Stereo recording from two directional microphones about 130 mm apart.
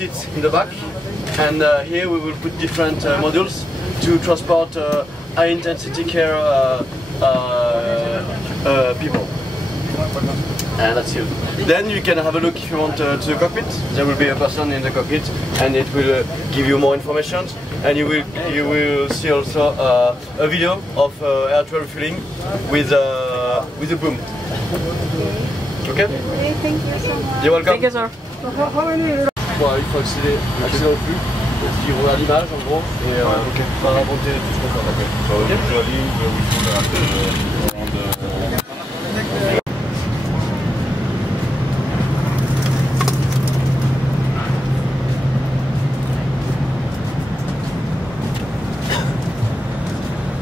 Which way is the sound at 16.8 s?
Centre (ahead or behind).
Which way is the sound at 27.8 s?
20° right (ahead or behind).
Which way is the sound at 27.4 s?
5° right (ahead or behind).